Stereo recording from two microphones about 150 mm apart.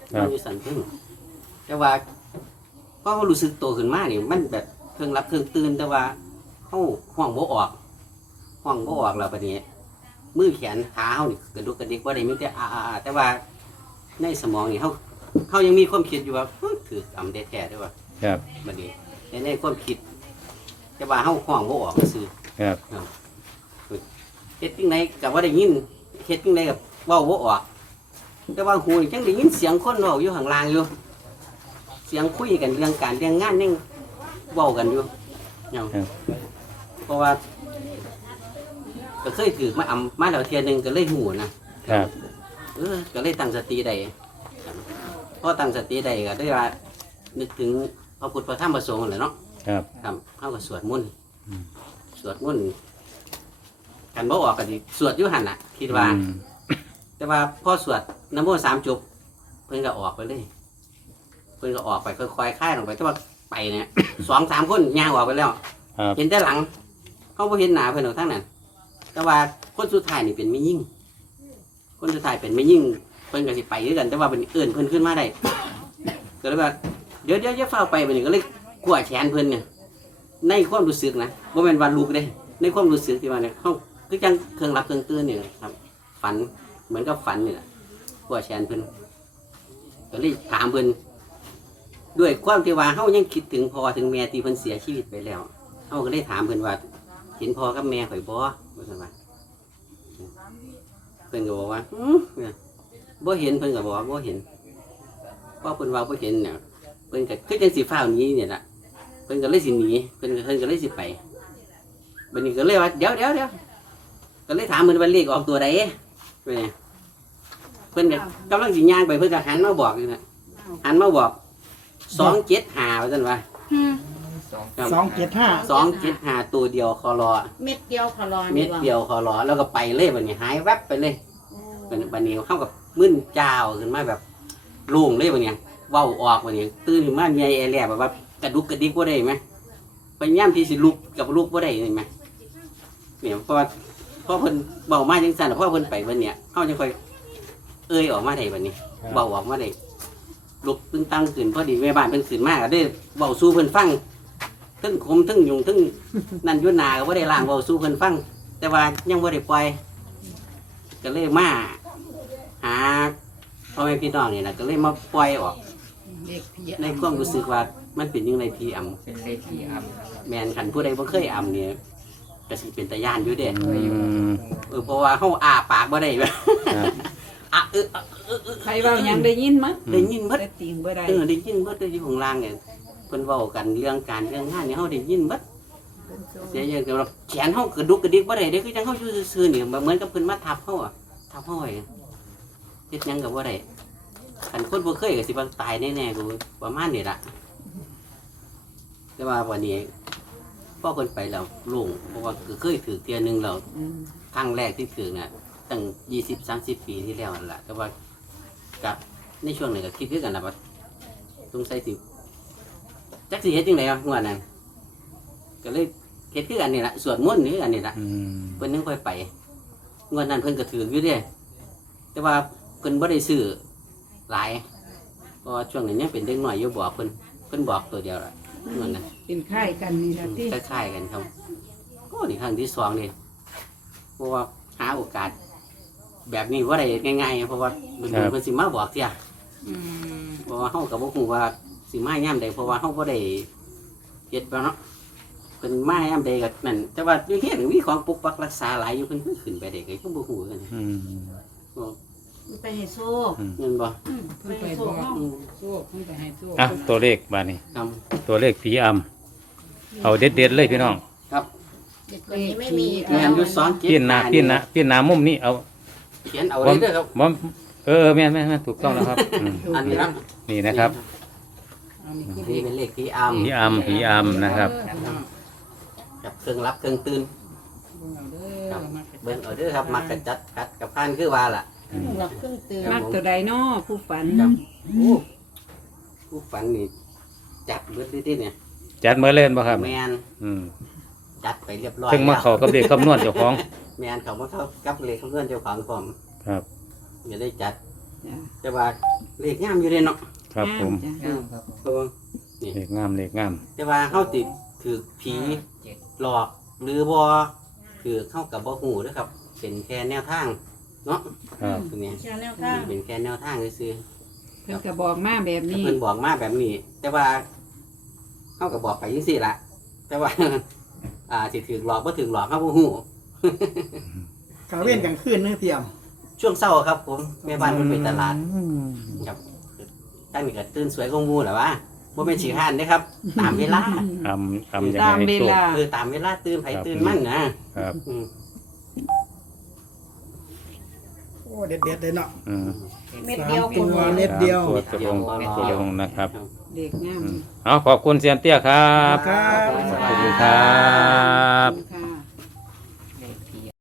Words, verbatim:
มันอยู่สั่นทึ่งแต่ว่าก็เขารู้สึกโตขึ้นมาเนี่ยมันแบบเครื่องรับเครื่องตื่นแต่ว่าเขาห้องโบออกห้องโบออกแล้วปะนี้มือแขนขาเขานี่กระดุกกระดิกว่าได้มีแต่อาอาแต่ว่าในสมองนี่เขาเขายังมีความคิดอยู่ว่าถืออ่ำแท้ๆด้วยว่าครับปะนี้ในความคิดแต่ว่าเขาห้องโบออกก็คือครับเฮ็ดจังไดกับว่าได้ยินเฮ็ดจังไดกับเว้าบ่ออกแต่ว่าหูจังได้ยินเสียงคนเว้าอยู่ข้างล่างอยู่เสียงคุยกันเรื่องการเรื่องงานยังเว้ากันอยู่เนาะเพราะว่าก็เคยถือมาอำมาแล้วเที่ยนึงก็เลยหูนะครับเออก็เลยตั้งสติได้พอตั้งสติได้ก็ได้ว่านึกถึงพระพุทธพระธรรมพระสงฆ์นั่นแหละเนาะครับครับเฮาก็สวดมนต์สวดมนต์กันบ่ออกก็สิสวดอยู่หั่นน่ะคิดว่าแต่ว่าพอสวดนะโมสามจบเพิ่นก็ออกไปเลยเพิ่นก็ออกไปค่อยๆคลายลงไปแต่ว่าไปเนี่ย สองสามคนย่างออกไปแล้วเห็นแต่หลังเขาบ่เห็นหน้าเพิ่นหรอกทั้งนั้นแต่ว่าคนสุดท้ายนี่เป็นแม่ยิ่งคนสุดท้ายเป็นแม่ยิ่งเพิ่นก็สิไปด้วยกันแต่ว่าเป็นเอื้อนเพิ่นขึ้นมาได้ก็เลยว่าเดี๋ยวเดี๋ยวจะเฝ้าไปบัดนี้ก็เลยกลัวแขนเพิ่นเนี่ยในความรู้สึกนะบ่แม่นว่าลูกเด้ในความรู้สึกที่ว่าเนี่ยเฮาคือจังเครื่องรับเครื่องตื่นนี่ครับฝันเหมือนกับฝันนี่แหละกลัวแขนเพิ่นก็เลยถามเพิ่นด้วยความที่ว่าเฮายังคิดถึงพ่อถึงแม่ที่เพิ่นเสียชีวิตไปแล้วเฮาก็เลยถามเพิ่นว่าเห็นพ่อกับแม่ข่อยบ่ว่าซั่นว่าเพิ่นก็บอกว่าอื้อบ่เห็นเพิ่นก็บอกว่าบ่เห็นพอเพิ่นว่าบ่เห็นเนี่ยเพิ่นก็คือจังสิฟ้าวหนีนี่ล่ะเพิ่นก็เลยสิหนีเพิ่นเพิ่นก็เลยสิไปบัดนี้ก็เลยว่าเดี๋ยวเดี๋ยวเดี๋ยวก็เลยถามเพิ่นว่าเลขออกตัวใดเพิ่นเพิ่นก็กำลังสิย่างไปเพิ่นก็หันมาบอกอยู่น่ะหันมาบอกสองเจ็ดห้าว่าซั่นว่าสองเจ็ดห้า สองเจ็ดห้าตัวเดียวคอรอเม็ดเดียวคอรอเม็ดเดียวคอรอแล้วก็ไปเลยบัดนี้หายแวบไปเลยบัดนี้เข้ากับมึนเจ้าขึ้นมาแบบโล่งเลยบัดนี้เว้าออกบัดนี้ตื่นขึ้นมาเมียแอแลแบบว่ากระดุกกระดิกบ่ได้มั้ยพยายามที่สิลุกกับลุกบ่ได้เห็นมั้ยเนี่ยเพราะว่าพอเพิ่นเว้ามาจังซั่นพอเพิ่นไปบัดนี้เฮาจังค่อยเอ้ยออกมาได้บัดนี้เว้าออกมาได้ลุกตึงตั้งขึ้นพอดีแม่บ้านเพิ่นขึ้นมาก็ได้เว้าสู่เพิ่นฟังทั้งขมทั้งยุงทั้งนั่นอยู่นาก็บ่ได้ล้างเว้าสู่เพิ่นฟังแต่ว่ายังบ่ได้ปล่อยก็เลยมาหาพ่อแม่พี่น้องนี่นะก็เลยมาปล่อยออกในความรู้สึกว่ามันเป็นยังไงพี่อำเป็นเลขพี่อำแม่นคันผู้ใดบ่เคยอำนี่ก็สิเป็นตาย่านอยู่เด้เออเพราะว่าเฮาอ้าปากบ่ได้แบบอ่ะเออใครเว้าหยังได้ยินมั้ยได้ยินหมดได้ติงบ่ได้เออได้ยินหมดอยู่ข้างล่างเนี่ยเพิ่นเว้ากันเรื่องการเรื่องงานนี่เฮาได้ยินหมดเสียอย่างเดียวแขนเฮากระดุกกระดิกบ่ได้เด้คือจังเฮาอยู่ซื่อๆนี่เหมือนกับเพิ่นมาทับเฮาอ่ะทับเฮาไว้ เฮ็ดหยังก็บ่ได้คันคนบ่เคยก็สิว่าตายแน่ๆกูประมาณนี้ล่ะแต่ว่าวันนี้พอคนไปแล้วลุงเพราะว่าเคยถือเทียนึงแล้วครั้งแรกที่ถือน่ะตั้งยี่สิบ สามสิบปีที่แล้วนั่นล่ะแต่ว่ากับในช่วงนี้ก็คิดคือกันน่ะว่าสงสัยสิจักสิเฮ็ดจังได๋วะงวดนั้นก็เลยเฮ็ดคืออันนี้ล่ะสวดมนต์นี่อันนี้ล่ะเพิ่นนึงค่อยไปงวดนั้นเพิ่นก็ถืออยู่เด้แต่ว่าเพิ่นบ่ได้ซื้อหลายเพราะช่วงนั้นยังเป็นเด็กน้อยอยู่บอกเพิ่นเพิ่นบอกตัวเดียวล่ะงวดนั้นเป็นคล้ายกันนี่ล่ะติคล้ายๆกันครับก็นี่ครั้งที่สองนี่เพราะว่าหาโอกาสแบบนี้บ่ได้ง่ายๆเพราะว่าเพิ่นเพิ่นสิมาบอกเที่ยอืมเพราะว่าเฮาก็บ่ฮู้ว่าสิมายามใดเพราะว่าเฮาบ่ได้เฮ็ดเนาะเพิ่นมายามใดก็นั่นแต่ว่าอยู่เฮ็ดมีของปกปักรักษาหลายอยู่เพิ่นคือขึ้นไปได้ก็บ่ฮู้กันอืมไปให้โชคเงินบ่เพิ่นไปบอกโชคเพิ่นไปให้โชคอ่ะตัวเลขบาดนี้ตัวเลขผีอำเอาเด็ดๆเลยพี่น้องครับตัวนี้ไม่มีแม่นอยู่สองเจ็ดพี่นาพี่นาพี่นามุมนี้เอาเขียนเอาเลยเด้อครับบ่เออแม่นๆถูกต้องแล้วครับอันนี้ครับนี่นะครับนี่เป็นเลขผีอำผีอำผีอำนะครับกับเครื่องรับเครื่องตื่นเบิ่งเอาเด้อครับมักกระจัดกัดกับพานคือว่าล่ะรับเครื่องตื่นมักตัวใดน้อผู้ฝันโอ้ผู้ฝันนี่จัดเบิดที่เนี่ยจัดเมื่อเล่นบ่ครับแม่นอืมจัดไปเรียบร้อยถึงมาเข้ากับเลขคำนวณเจ้าของแม่นเขามาเข้ากับเลขคำนวณเจ้าของพร้อมครับอย่าได้จัดแต่ว่าเลขงามอยู่เด้เนาะครับผมนี่เลขงามเลขงามแต่ว่าเฮาติดถือผีหลอกหรือบ่ถือเข้ากับบ่ฮู้เด้อครับเป็นแค่แนวทางเนาะครับนี่แค่แนวทางเป็นแค่แนวทางซื่อๆเพิ่นก็บอกมาแบบนี้เพิ่นบอกมาแบบนี้แต่ว่าเฮาก็บอกไปจังซี่ล่ะแต่ว่าอ่าสิถือหลอกบ่ถือหลอกเฮาบ่ฮู้กลางเว้นกลางคืนเด้อเตรียมช่วงเช้าครับผมแม่บ้านเพิ่นไปตลาดครับตั้งนี่ก็ตื่นสวยกว่าหมู่ล่ะวะบ่แม่นสิหานเด้ครับตามเวลาทำทำยังไงตามเวลาคือตามเวลาตื่นไผตื่นมันนะครับโอ้เด็ดๆเลยเนาะเม็ดเดียวตัวเม็ดเดียวตัวตรงตัวตรงนะครับเด็กงามเอาขอบคุณเซียนเตี้ยครับขอบคุณครับ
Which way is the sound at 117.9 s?
Centre (ahead or behind).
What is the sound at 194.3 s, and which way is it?
Speech, 15° left (ahead or behind).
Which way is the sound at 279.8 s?
5° right (ahead or behind).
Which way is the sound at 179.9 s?
Centre (ahead or behind).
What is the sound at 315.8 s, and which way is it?
Speech, centre (ahead or behind).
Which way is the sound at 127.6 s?
70° left (ahead or behind).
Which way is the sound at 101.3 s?
5° left (ahead or behind).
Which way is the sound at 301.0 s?
55° right (ahead or behind).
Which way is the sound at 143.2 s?
Centre (ahead or behind).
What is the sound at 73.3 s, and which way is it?
Speech, centre (ahead or behind).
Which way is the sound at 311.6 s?
10° left (ahead or behind).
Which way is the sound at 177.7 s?
5° left (ahead or behind).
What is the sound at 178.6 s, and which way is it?
A woman's voice, 40° right (ahead or behind).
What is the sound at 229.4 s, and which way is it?
Speech, 60° right (ahead or behind).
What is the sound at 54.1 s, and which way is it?
Speech, 5° left (ahead or behind).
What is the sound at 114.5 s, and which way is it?
Speech, centre (ahead or behind).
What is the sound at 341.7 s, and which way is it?
Speech, 55° right (ahead or behind).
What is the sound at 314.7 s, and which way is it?
Speech, 45° right (ahead or behind).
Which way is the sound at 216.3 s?
5° left (ahead or behind).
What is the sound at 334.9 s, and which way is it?
Speech, 45° right (ahead or behind).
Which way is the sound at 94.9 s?
Centre (ahead or behind).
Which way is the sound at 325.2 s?
20° right (ahead or behind).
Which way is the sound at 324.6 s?
35° right (ahead or behind).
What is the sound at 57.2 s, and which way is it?
Speech, centre (ahead or behind).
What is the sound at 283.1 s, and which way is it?
Speech, 40° right (ahead or behind).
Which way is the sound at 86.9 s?
Centre (ahead or behind).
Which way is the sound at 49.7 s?
15° left (ahead or behind).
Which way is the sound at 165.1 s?
Centre (ahead or behind).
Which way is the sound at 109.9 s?
Centre (ahead or behind).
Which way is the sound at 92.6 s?
Centre (ahead or behind).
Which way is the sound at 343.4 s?
90° right.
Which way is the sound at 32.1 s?
Centre (ahead or behind).